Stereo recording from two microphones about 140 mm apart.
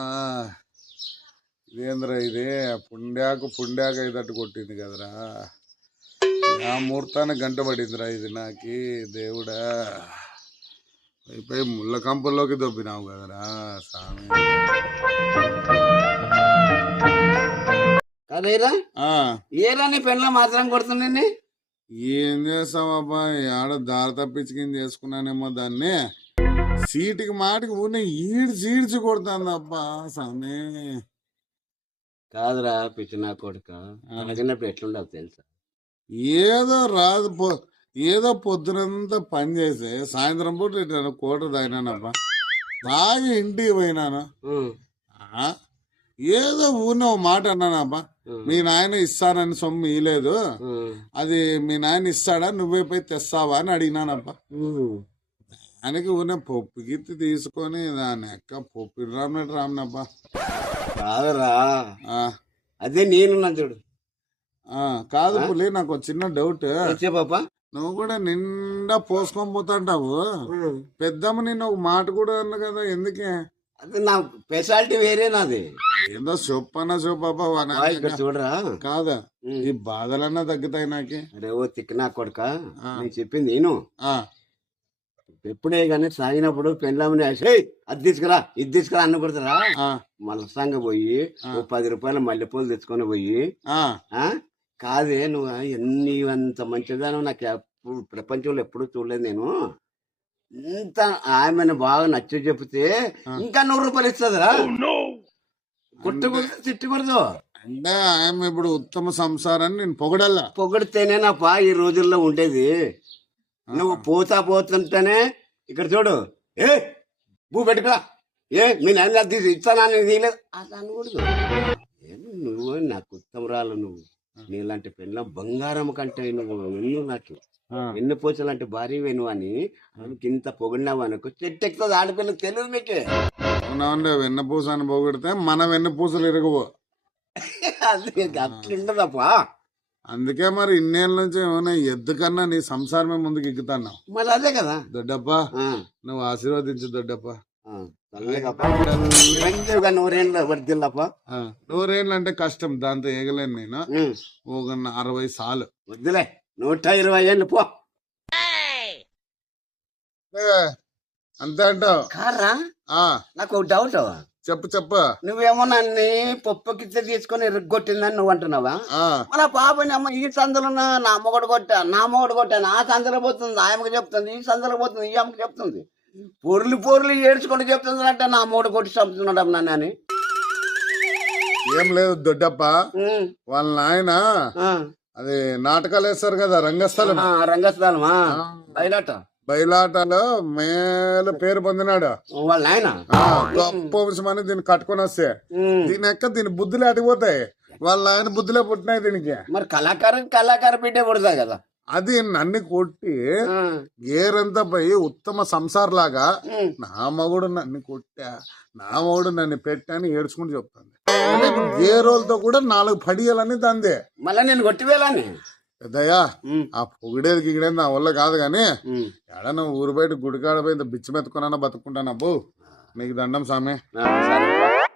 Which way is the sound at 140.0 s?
25° left (ahead or behind).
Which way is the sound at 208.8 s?
35° left (ahead or behind).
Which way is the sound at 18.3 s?
30° right (ahead or behind).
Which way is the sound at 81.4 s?
25° right (ahead or behind).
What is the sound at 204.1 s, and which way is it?
Speech, 25° left (ahead or behind).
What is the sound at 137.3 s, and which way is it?
Speech, 30° right (ahead or behind).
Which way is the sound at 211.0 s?
Centre (ahead or behind).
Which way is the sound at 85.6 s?
25° right (ahead or behind).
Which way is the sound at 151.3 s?
15° left (ahead or behind).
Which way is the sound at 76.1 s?
25° left (ahead or behind).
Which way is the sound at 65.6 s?
30° left (ahead or behind).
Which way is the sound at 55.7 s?
35° left (ahead or behind).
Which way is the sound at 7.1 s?
10° left (ahead or behind).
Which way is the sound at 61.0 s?
30° right (ahead or behind).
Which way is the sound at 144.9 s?
20° left (ahead or behind).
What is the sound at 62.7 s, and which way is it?
Speech, 30° right (ahead or behind).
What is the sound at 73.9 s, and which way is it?
Speech, 25° right (ahead or behind).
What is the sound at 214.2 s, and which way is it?
A man's voice, 30° right (ahead or behind).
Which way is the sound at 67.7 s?
20° left (ahead or behind).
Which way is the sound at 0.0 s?
20° left (ahead or behind).